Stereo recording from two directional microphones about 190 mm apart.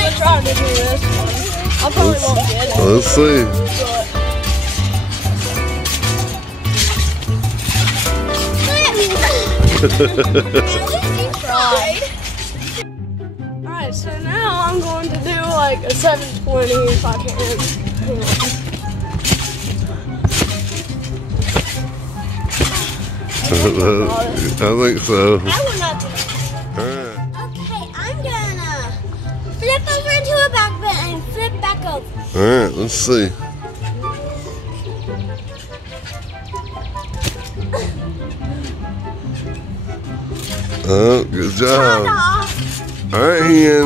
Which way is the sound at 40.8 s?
15° right (ahead or behind).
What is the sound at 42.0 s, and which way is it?
A child's voice, 5° left (ahead or behind).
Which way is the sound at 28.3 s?
20° left (ahead or behind).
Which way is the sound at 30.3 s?
15° left (ahead or behind).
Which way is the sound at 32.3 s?
Centre (ahead or behind).